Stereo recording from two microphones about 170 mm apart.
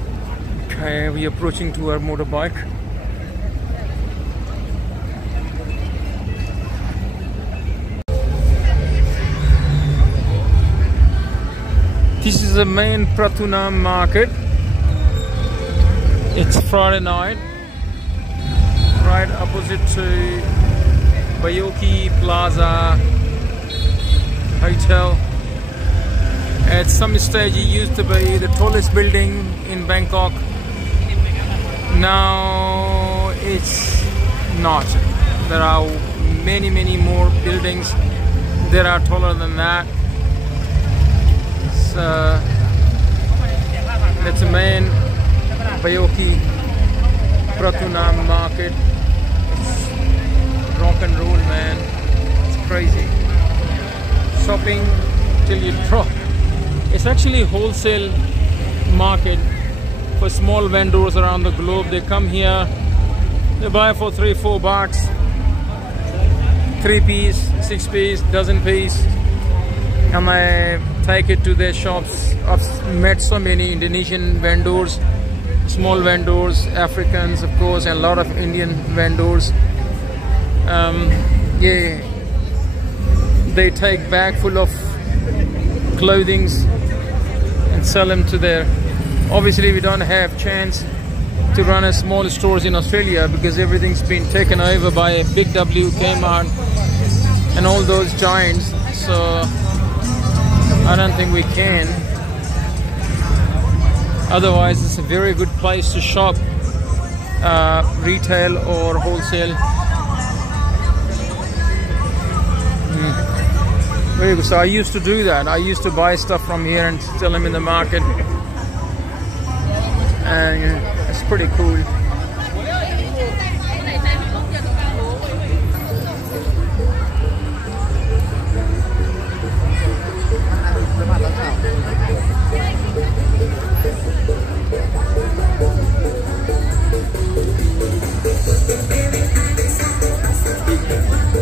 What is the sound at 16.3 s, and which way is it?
Speech, 40° right (ahead or behind).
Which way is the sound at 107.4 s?
30° right (ahead or behind).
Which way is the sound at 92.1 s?
35° right (ahead or behind).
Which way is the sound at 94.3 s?
20° right (ahead or behind).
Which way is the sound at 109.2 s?
30° right (ahead or behind).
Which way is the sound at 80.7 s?
30° right (ahead or behind).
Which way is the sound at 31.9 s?
10° right (ahead or behind).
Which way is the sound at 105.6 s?
40° right (ahead or behind).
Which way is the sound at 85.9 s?
25° right (ahead or behind).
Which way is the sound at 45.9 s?
20° right (ahead or behind).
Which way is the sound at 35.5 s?
10° right (ahead or behind).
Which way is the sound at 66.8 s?
15° right (ahead or behind).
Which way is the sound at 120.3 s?
15° right (ahead or behind).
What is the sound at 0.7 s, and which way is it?
Speech, 10° right (ahead or behind).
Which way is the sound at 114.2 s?
20° right (ahead or behind).